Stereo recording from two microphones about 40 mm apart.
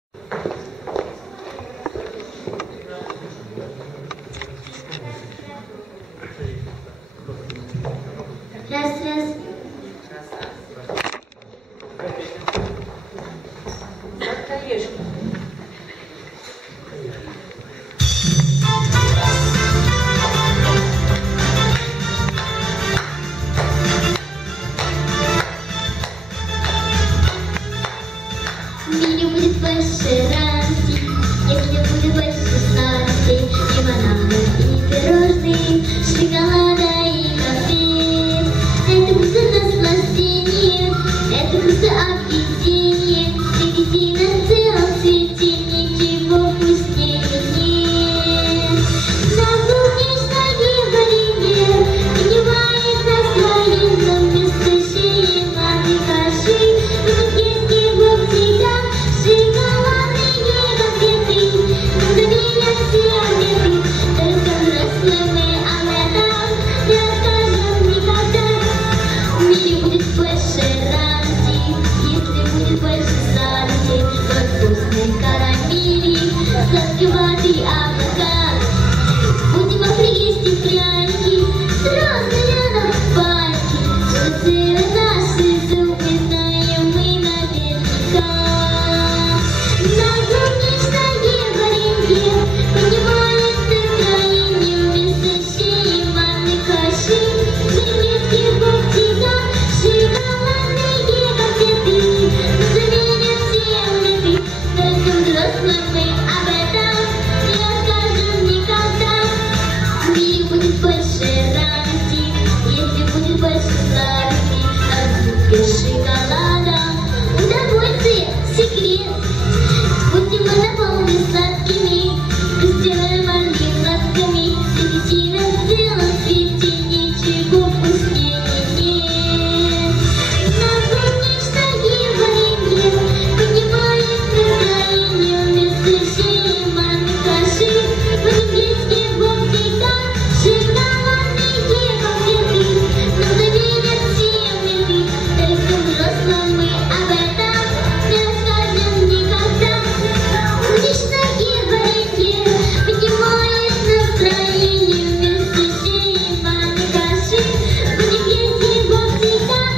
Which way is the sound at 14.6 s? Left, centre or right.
Left.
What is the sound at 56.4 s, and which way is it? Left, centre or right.
Music, centre.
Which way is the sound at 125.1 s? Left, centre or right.
Centre.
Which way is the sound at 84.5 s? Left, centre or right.
Centre.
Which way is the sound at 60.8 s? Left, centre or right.
Centre.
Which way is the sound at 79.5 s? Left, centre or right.
Centre.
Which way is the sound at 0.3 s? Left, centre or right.
Centre.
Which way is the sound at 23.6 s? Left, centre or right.
Centre.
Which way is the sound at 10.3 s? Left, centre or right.
Centre.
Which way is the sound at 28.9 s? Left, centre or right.
Centre.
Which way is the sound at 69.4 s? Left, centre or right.
Centre.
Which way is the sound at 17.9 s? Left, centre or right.
Centre.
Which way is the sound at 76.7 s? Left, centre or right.
Centre.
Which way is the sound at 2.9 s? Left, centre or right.
Centre.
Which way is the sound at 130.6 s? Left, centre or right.
Centre.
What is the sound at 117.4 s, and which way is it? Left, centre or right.
Music, centre.